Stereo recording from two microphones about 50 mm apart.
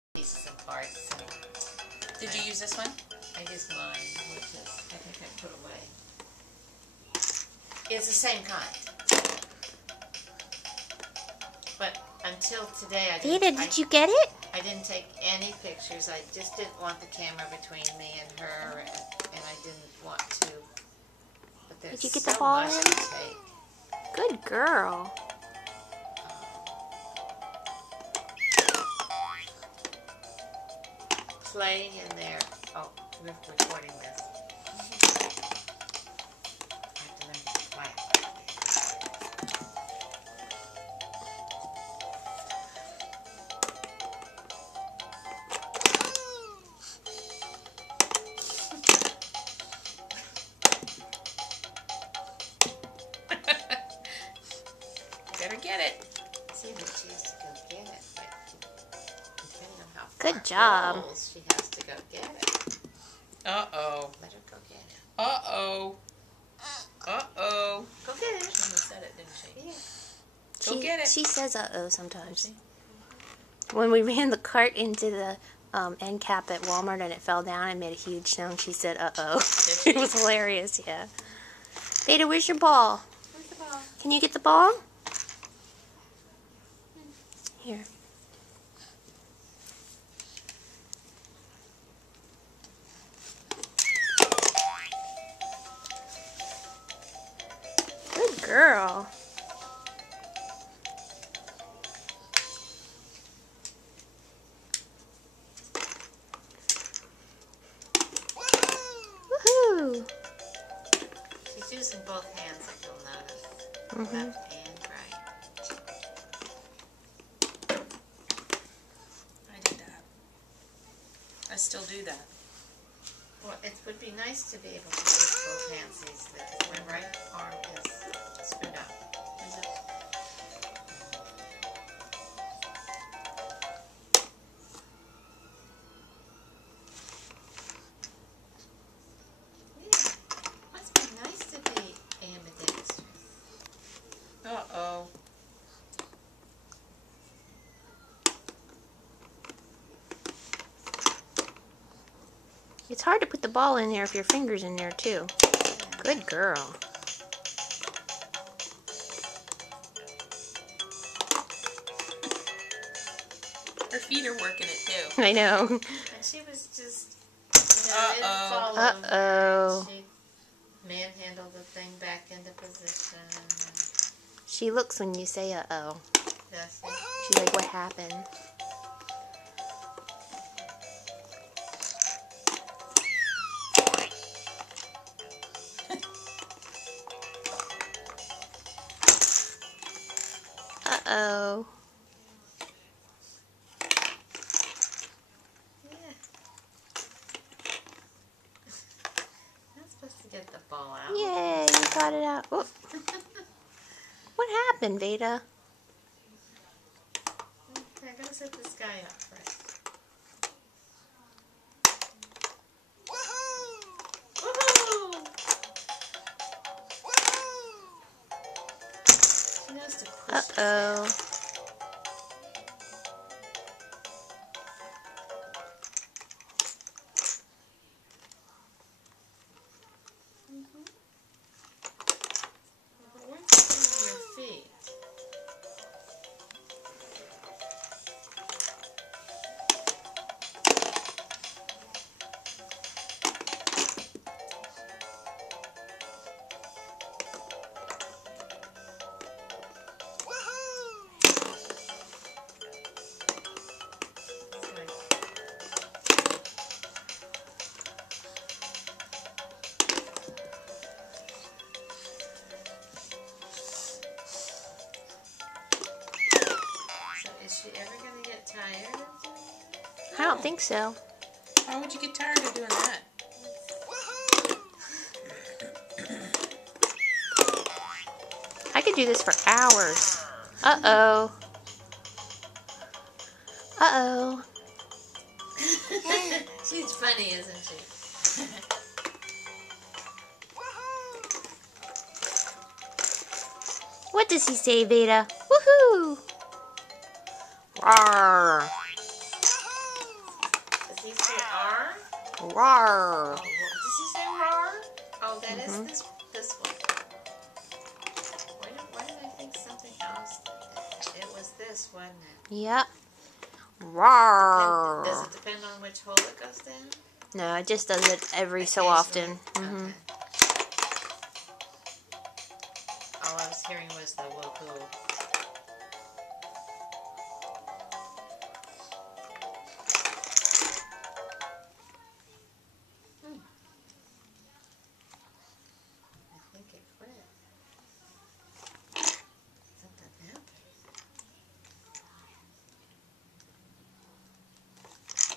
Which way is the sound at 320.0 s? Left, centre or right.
Centre.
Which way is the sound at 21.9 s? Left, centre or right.
Left.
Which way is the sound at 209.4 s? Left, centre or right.
Centre.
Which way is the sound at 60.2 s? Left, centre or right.
Left.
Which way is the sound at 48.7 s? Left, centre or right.
Centre.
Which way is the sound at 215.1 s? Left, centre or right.
Centre.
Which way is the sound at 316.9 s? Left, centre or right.
Centre.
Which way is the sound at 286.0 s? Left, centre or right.
Centre.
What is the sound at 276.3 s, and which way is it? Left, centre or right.
Boing, centre.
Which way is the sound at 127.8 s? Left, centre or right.
Centre.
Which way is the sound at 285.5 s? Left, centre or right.
Right.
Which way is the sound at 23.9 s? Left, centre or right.
Centre.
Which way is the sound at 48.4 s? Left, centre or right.
Right.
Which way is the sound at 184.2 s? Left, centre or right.
Centre.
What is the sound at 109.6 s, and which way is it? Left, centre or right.
Music, right.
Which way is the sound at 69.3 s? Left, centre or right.
Centre.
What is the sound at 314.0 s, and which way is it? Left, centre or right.
Speech, centre.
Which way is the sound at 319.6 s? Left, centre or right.
Centre.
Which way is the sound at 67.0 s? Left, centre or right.
Centre.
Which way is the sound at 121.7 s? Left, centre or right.
Centre.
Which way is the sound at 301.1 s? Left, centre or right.
Centre.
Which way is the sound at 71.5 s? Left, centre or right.
Left.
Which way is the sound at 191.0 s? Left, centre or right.
Centre.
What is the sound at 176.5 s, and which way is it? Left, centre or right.
Speech, right.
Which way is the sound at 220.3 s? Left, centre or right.
Right.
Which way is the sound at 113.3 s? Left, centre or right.
Centre.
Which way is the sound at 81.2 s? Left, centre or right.
Left.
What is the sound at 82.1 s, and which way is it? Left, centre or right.
Speech, left.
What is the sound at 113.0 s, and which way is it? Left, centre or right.
Music, right.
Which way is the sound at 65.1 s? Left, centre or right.
Centre.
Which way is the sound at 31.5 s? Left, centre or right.
Right.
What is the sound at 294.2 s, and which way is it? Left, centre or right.
Speech, centre.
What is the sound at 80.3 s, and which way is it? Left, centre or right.
Speech, left.